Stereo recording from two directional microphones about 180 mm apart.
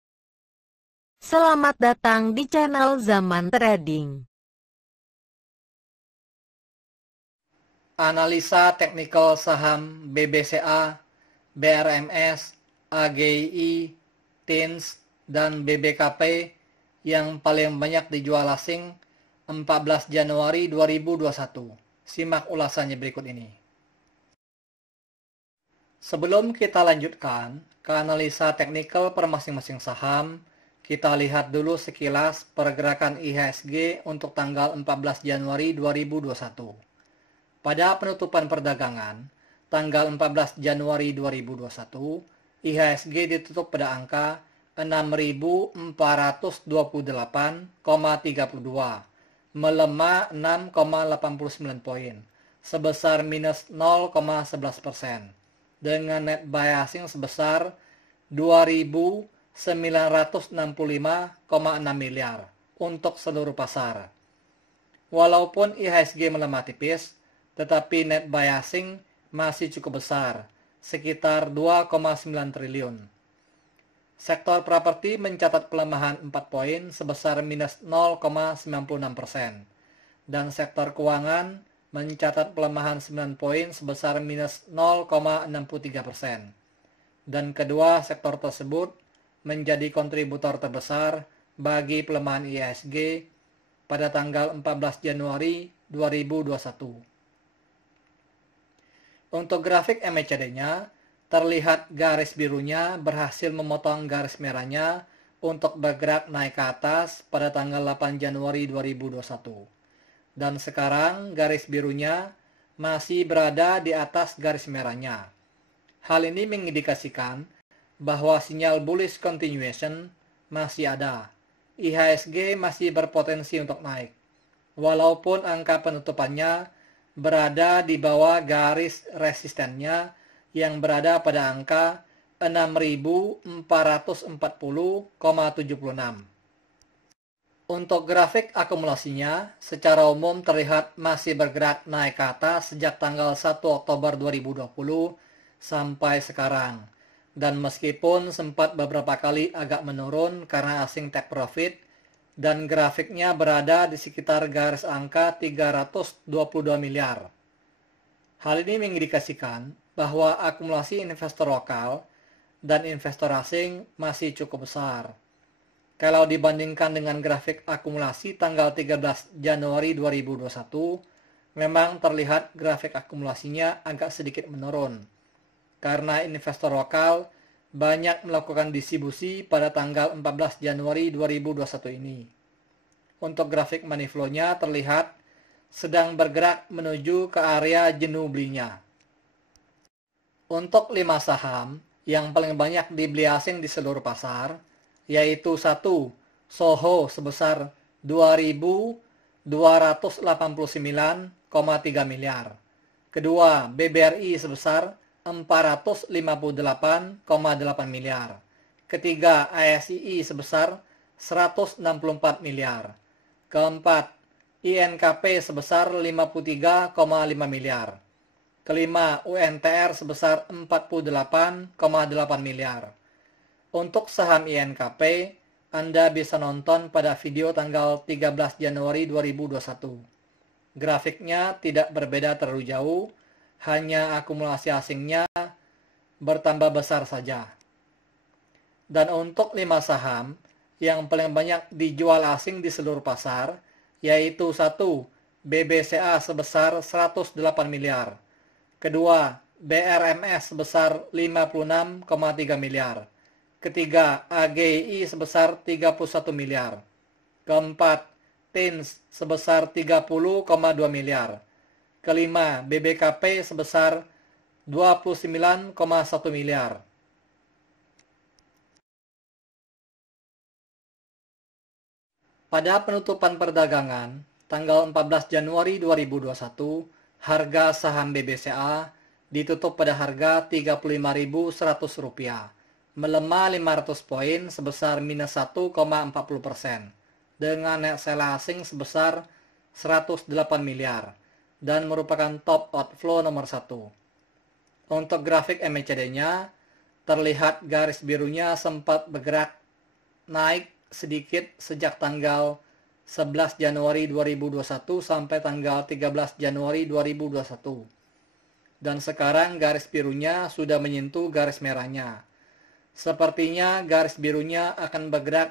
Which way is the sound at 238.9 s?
25° right (ahead or behind).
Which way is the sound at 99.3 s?
30° right (ahead or behind).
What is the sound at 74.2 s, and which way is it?
Speech, 30° right (ahead or behind).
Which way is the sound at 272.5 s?
30° right (ahead or behind).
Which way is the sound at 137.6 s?
25° right (ahead or behind).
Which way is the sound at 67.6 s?
30° right (ahead or behind).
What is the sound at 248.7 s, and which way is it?
A man's voice, 30° right (ahead or behind).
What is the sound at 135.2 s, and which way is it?
A man's voice, 30° right (ahead or behind).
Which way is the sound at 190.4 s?
25° right (ahead or behind).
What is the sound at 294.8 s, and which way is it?
Speech, 30° right (ahead or behind).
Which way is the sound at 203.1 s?
30° right (ahead or behind).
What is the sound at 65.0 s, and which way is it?
Speech, 30° right (ahead or behind).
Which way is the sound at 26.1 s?
25° right (ahead or behind).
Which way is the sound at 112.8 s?
30° right (ahead or behind).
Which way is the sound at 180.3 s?
30° right (ahead or behind).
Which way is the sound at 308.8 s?
30° right (ahead or behind).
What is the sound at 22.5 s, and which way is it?
Speech, 25° right (ahead or behind).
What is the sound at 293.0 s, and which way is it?
Speech, 25° right (ahead or behind).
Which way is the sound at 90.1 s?
30° right (ahead or behind).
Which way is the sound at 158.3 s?
30° right (ahead or behind).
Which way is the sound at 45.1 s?
30° right (ahead or behind).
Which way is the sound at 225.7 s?
30° right (ahead or behind).